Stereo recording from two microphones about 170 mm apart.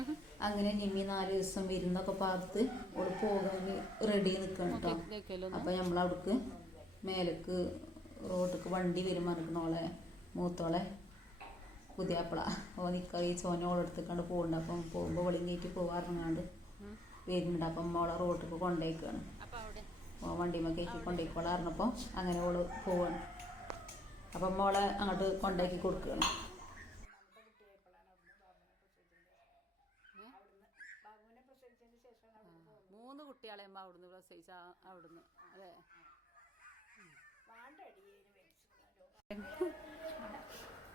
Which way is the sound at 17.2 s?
15° left (ahead or behind).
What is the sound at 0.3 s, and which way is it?
Speech, 15° left (ahead or behind).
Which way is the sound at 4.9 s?
30° right (ahead or behind).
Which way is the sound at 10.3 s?
15° left (ahead or behind).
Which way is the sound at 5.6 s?
20° left (ahead or behind).